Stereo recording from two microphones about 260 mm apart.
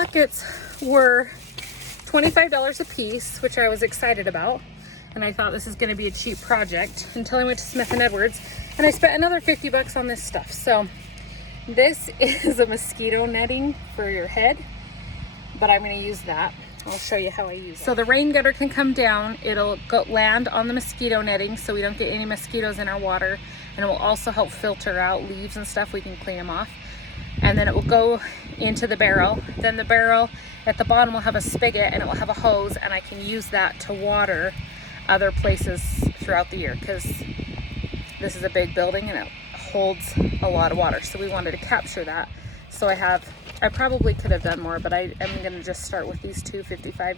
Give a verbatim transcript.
Buckets were twenty-five dollars a piece, which I was excited about. And I thought this is gonna be a cheap project until I went to Smith and Edwards and I spent another fifty bucks on this stuff. So this is a mosquito netting for your head, but I'm gonna use that. I'll show you how I use it. So the rain gutter can come down. It'll go land on the mosquito netting so we don't get any mosquitoes in our water. And it will also help filter out leaves and stuff. We can clean them off. And then it will go into the barrel. Then the barrel at the bottom will have a spigot and it will have a hose, and I can use that to water other places throughout the year because this is a big building and it holds a lot of water. So we wanted to capture that. So I have I probably could have done more, but I am going to just start with these two fifty-five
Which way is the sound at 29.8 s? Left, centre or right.
Left.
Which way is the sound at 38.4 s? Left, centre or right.
Left.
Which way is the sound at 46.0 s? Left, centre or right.
Left.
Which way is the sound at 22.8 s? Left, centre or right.
Left.